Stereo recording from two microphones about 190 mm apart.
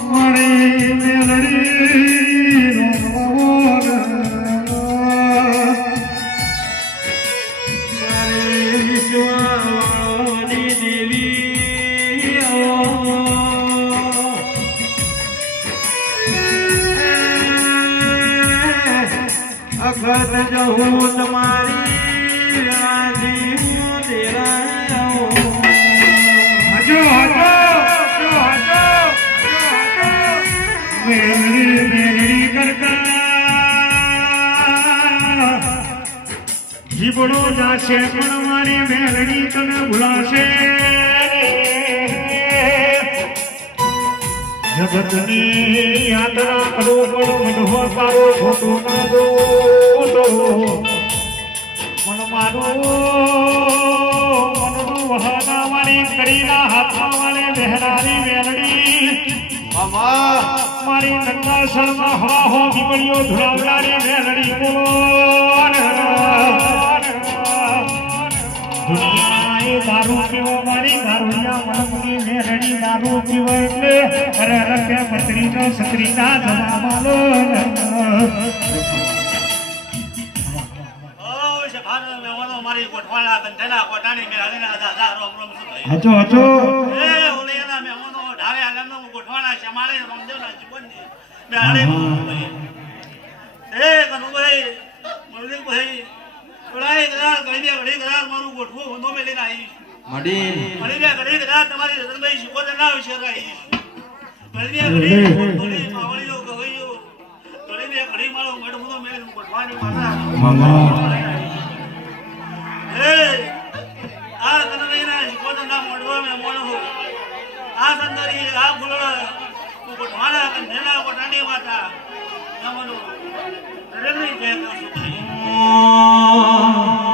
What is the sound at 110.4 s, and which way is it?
Speech, 35° left (ahead or behind).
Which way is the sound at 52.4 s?
Centre (ahead or behind).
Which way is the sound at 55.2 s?
Centre (ahead or behind).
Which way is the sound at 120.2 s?
35° left (ahead or behind).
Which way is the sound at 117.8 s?
35° left (ahead or behind).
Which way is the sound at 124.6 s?
35° left (ahead or behind).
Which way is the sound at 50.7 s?
Centre (ahead or behind).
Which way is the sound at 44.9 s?
5° right (ahead or behind).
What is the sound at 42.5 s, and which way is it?
Music, 5° right (ahead or behind).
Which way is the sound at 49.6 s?
25° left (ahead or behind).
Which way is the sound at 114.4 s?
40° left (ahead or behind).